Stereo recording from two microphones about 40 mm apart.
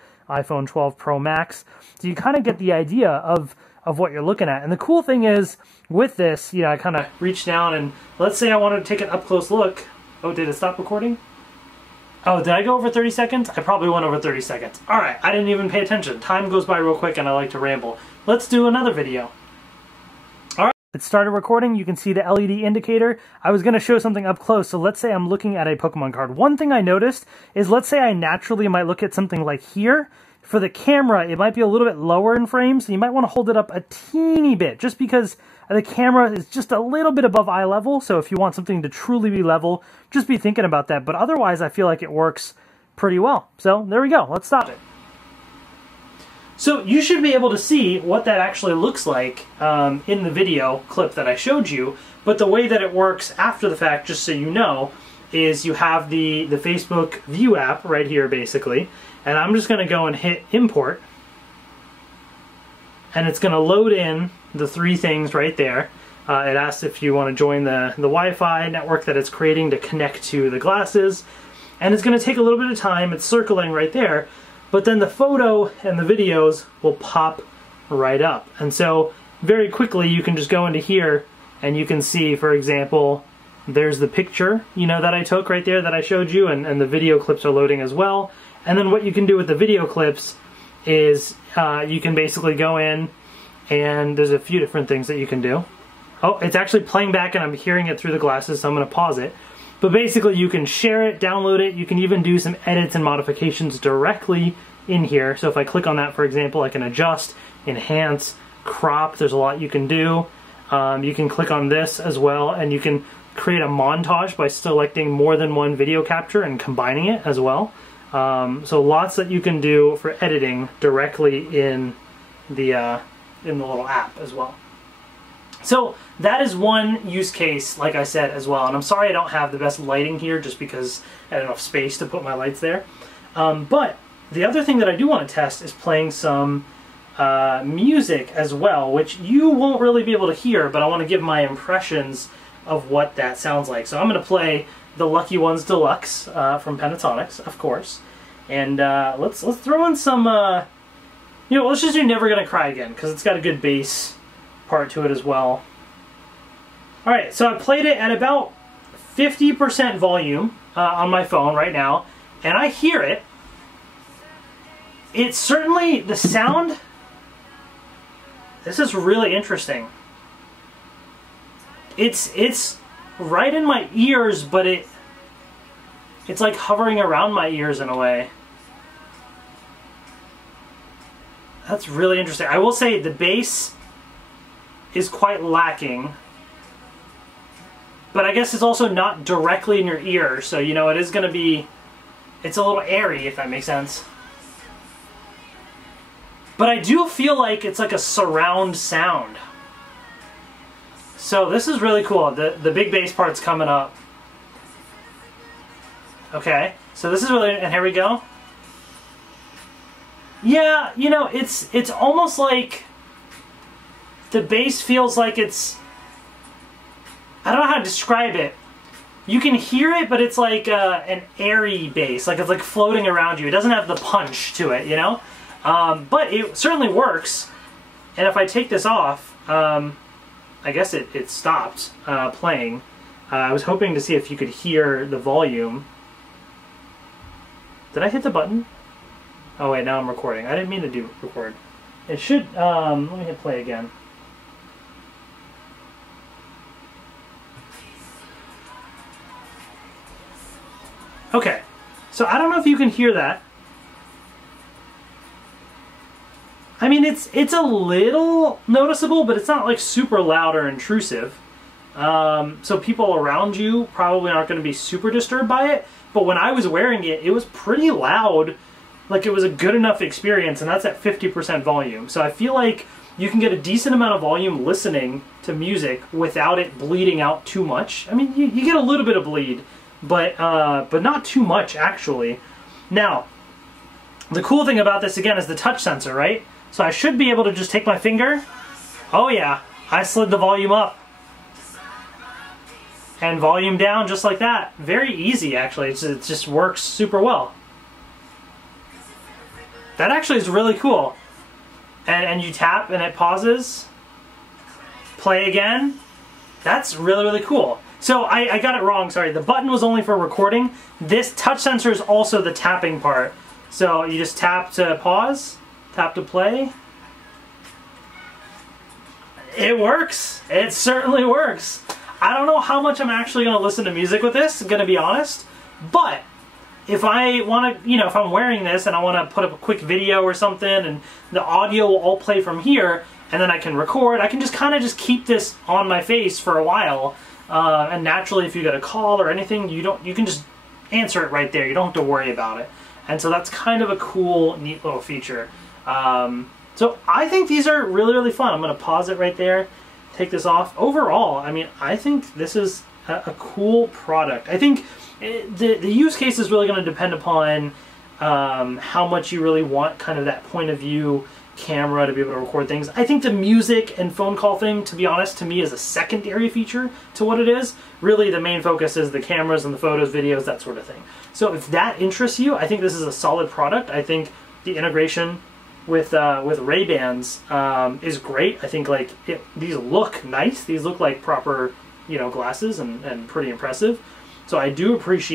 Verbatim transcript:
iPhone twelve Pro Max. So you kind of get the idea of, of what you're looking at. And the cool thing is, with this, you know, I kind of reached down and let's say I wanted to take an up-close look. Oh, did it stop recording? Oh, did I go over thirty seconds? I probably went over thirty seconds. Alright, I didn't even pay attention. Time goes by real quick and I like to ramble. Let's do another video. Alright, it started recording. You can see the L E D indicator. I was going to show something up close, so let's say I'm looking at a Pokemon card. One thing I noticed is, let's say I naturally might look at something like here. For the camera, it might be a little bit lower in frames, so you might want to hold it up a teeny bit, just because the camera is just a little bit above eye level, so if you want something to truly be level, just be thinking about that. But otherwise, I feel like it works pretty well. So there we go. Let's stop it. So you should be able to see what that actually looks like um, in the video clip that I showed you, but the way that it works after the fact, just so you know, is you have the, the Facebook View app right here, basically. And I'm just going to go and hit import. And it's going to load in the three things right there. Uh, it asks if you want to join the, the Wi-Fi network that it's creating to connect to the glasses. And it's going to take a little bit of time. It's circling right there. But then the photo and the videos will pop right up. And so very quickly you can just go into here and you can see, for example, there's the picture, you know, that I took right there that I showed you, and, and the video clips are loading as well. And then what you can do with the video clips is uh, you can basically go in, and there's a few different things that you can do. Oh, it's actually playing back and I'm hearing it through the glasses, so I'm going to pause it. But basically you can share it, download it, you can even do some edits and modifications directly in here. So if I click on that, for example, I can adjust, enhance, crop, there's a lot you can do. Um, you can click on this as well, and you can create a montage by selecting more than one video capture and combining it as well. Um, so lots that you can do for editing directly in the uh, in the little app as well. So that is one use case, like I said, as well. And I'm sorry I don't have the best lighting here just because I had enough space to put my lights there. Um, but the other thing that I do want to test is playing some uh, music as well, which you won't really be able to hear, but I want to give my impressions of what that sounds like. So I'm going to play the Lucky Ones Deluxe uh, from Pentatonix, of course, and uh, let's let's throw in some. Uh, you know, let's just do "Never Gonna Cry Again" because it's got a good bass part to it as well. All right, so I played it at about fifty percent volume uh, on my phone right now, and I hear it. It's certainly the sound. This is really interesting. It's it's right in my ears, but it it's like hovering around my ears in a way. That's really interesting. I will say the bass is quite lacking, but I guess it's also not directly in your ear, so you know it is going to be, it's a little airy, if that makes sense. But I do feel like it's like a surround sound. So this is really cool. The, the big bass part's coming up. Okay, so this is really, and here we go. Yeah, you know, it's it's almost like the bass feels like it's, I don't know how to describe it. You can hear it, but it's like uh, an airy bass, like it's like floating around you. It doesn't have the punch to it, you know? Um, but it certainly works. And if I take this off, um, I guess it, it stopped uh, playing. Uh, I was hoping to see if you could hear the volume. Did I hit the button? Oh wait, now I'm recording. I didn't mean to do record. It should, um, let me hit play again. Okay, so I don't know if you can hear that. I mean, it's it's a little noticeable, but it's not like super loud or intrusive. Um, so people around you probably aren't going to be super disturbed by it. But when I was wearing it, it was pretty loud. Like, it was a good enough experience, and that's at fifty percent volume. So I feel like you can get a decent amount of volume listening to music without it bleeding out too much. I mean, you, you get a little bit of bleed, but uh, but not too much, actually. Now, the cool thing about this, again, is the touch sensor, right? So I should be able to just take my finger. Oh yeah, I slid the volume up. And volume down just like that. Very easy, actually. It's, it just works super well. That actually is really cool. And, and you tap and it pauses. Play again. That's really, really cool. So I, I got it wrong, sorry. The button was only for recording. This touch sensor is also the tapping part. So you just tap to pause, tap to play. It works. It certainly works. I don't know how much I'm actually going to listen to music with this, I'm going to be honest. But if I want to, you know, if I'm wearing this and I want to put up a quick video or something and the audio will all play from here and then I can record, I can just kind of just keep this on my face for a while. Uh, and naturally, if you get a call or anything, you don't, you can just answer it right there. You don't have to worry about it. And so that's kind of a cool, neat little feature. Um, so I think these are really, really fun. I'm going to pause it right there, take this off. Overall, I mean, I think this is a, a cool product. I think it, the, the use case is really going to depend upon um, how much you really want kind of that point of view camera to be able to record things. I think the music and phone call thing, to be honest, to me is a secondary feature to what it is. Really, the main focus is the cameras and the photos, videos, that sort of thing. So if that interests you, I think this is a solid product. I think the integration with uh, with Ray-Bans um, is great. I think like it, these look nice. These look like proper, you know, glasses and, and pretty impressive. So I do appreciate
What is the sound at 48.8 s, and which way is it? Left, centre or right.
Speech, centre.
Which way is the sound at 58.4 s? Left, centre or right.
Left.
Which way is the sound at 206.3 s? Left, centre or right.
Centre.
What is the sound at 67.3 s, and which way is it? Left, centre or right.
Speech, left.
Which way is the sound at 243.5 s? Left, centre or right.
Centre.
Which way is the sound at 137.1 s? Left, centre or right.
Centre.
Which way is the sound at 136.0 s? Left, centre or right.
Centre.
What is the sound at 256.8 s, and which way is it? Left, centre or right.
Speech, centre.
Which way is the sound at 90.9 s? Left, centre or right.
Left.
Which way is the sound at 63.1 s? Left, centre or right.
Left.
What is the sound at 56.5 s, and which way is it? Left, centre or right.
Speech, left.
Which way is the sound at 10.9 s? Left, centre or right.
Centre.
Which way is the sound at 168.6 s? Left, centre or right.
Centre.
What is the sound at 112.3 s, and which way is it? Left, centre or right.
Speech, left.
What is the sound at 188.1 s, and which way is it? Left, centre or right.
Speech, centre.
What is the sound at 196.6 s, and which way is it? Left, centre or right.
Speech, centre.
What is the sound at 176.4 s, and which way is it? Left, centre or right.
Speech, centre.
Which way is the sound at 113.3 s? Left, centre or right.
Left.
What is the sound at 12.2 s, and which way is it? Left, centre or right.
Speech, centre.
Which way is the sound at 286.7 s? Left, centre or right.
Centre.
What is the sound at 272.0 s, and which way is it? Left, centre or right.
Speech, centre.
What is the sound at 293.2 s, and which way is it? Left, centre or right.
Speech, centre.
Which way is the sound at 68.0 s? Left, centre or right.
Left.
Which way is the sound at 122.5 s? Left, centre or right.
Centre.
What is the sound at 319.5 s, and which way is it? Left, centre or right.
Speech, centre.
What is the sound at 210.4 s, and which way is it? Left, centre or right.
Speech, centre.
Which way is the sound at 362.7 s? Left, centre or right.
Centre.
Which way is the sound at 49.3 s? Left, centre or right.
Left.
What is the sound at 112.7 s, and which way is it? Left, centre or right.
Speech, left.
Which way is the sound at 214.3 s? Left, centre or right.
Centre.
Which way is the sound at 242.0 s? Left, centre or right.
Left.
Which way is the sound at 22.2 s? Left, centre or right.
Centre.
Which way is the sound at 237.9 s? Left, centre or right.
Centre.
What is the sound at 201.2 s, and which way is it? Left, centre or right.
Speech, centre.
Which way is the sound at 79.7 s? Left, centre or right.
Left.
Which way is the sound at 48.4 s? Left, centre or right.
Centre.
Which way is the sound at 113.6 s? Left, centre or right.
Left.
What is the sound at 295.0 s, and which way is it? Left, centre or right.
Speech, centre.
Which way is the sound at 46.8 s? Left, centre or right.
Centre.